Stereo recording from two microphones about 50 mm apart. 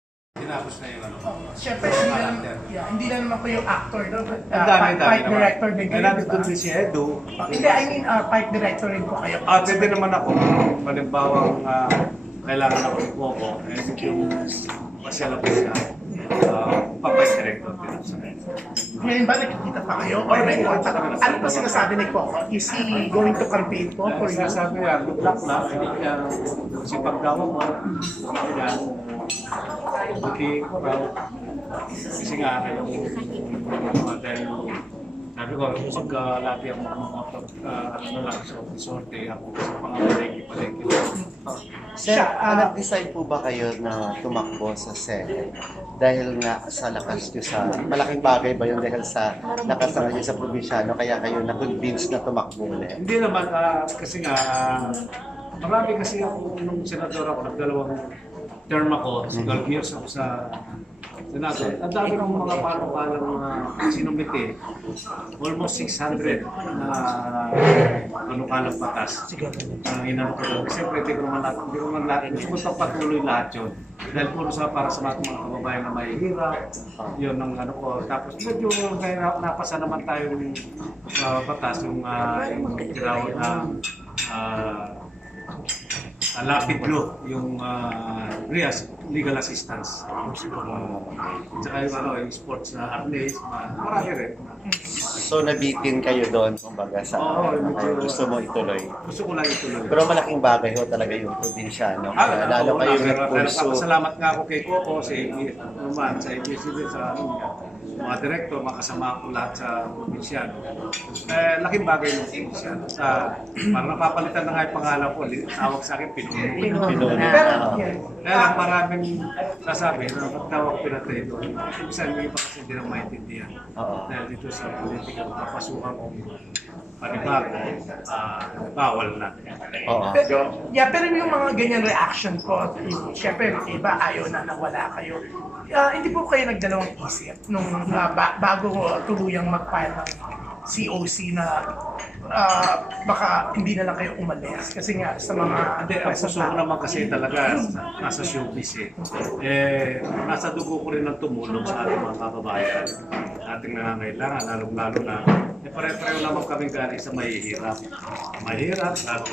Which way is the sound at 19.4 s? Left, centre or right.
Centre.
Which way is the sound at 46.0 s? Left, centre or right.
Centre.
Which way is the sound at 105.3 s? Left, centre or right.
Centre.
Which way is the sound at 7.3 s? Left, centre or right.
Centre.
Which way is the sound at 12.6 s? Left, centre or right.
Centre.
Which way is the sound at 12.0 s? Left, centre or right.
Centre.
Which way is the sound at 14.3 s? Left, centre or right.
Right.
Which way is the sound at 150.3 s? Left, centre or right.
Centre.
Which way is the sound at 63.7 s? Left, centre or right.
Centre.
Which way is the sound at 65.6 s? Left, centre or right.
Centre.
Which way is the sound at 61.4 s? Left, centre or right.
Centre.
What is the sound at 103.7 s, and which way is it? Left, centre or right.
A man's voice, centre.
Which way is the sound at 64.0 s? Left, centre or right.
Centre.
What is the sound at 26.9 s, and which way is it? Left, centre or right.
A man's voice, centre.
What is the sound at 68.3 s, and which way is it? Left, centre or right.
Speech, centre.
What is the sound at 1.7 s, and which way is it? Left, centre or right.
A woman's voice, centre.